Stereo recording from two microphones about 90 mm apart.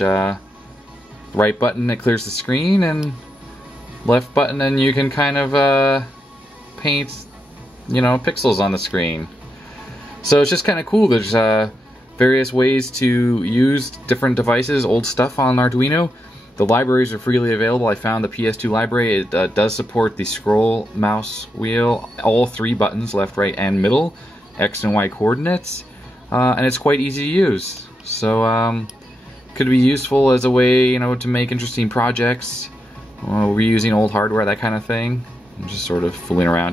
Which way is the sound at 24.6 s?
25° left (ahead or behind).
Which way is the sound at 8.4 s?
5° left (ahead or behind).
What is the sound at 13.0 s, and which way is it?
Speech, 30° left (ahead or behind).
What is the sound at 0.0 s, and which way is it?
Speech, 20° left (ahead or behind).